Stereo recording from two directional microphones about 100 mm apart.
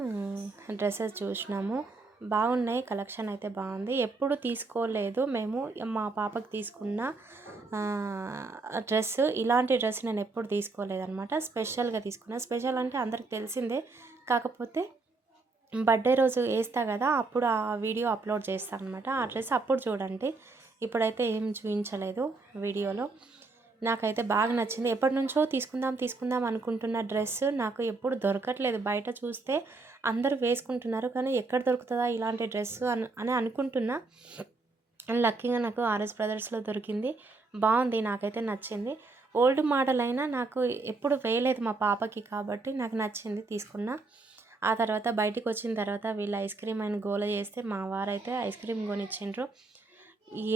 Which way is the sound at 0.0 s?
20° right (ahead or behind).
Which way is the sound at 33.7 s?
15° right (ahead or behind).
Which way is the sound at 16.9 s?
25° right (ahead or behind).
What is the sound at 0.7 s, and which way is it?
Speech, 25° right (ahead or behind).